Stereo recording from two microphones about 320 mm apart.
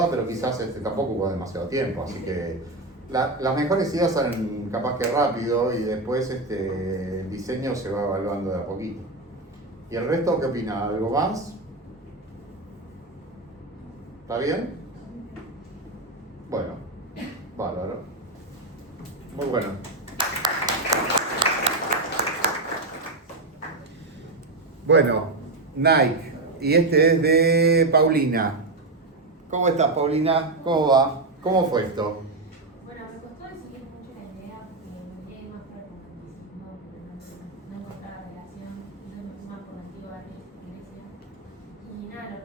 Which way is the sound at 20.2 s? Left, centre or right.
Centre.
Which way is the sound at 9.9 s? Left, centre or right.
Centre.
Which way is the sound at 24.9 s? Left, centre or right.
Right.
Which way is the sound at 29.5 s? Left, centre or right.
Right.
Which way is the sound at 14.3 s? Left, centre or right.
Centre.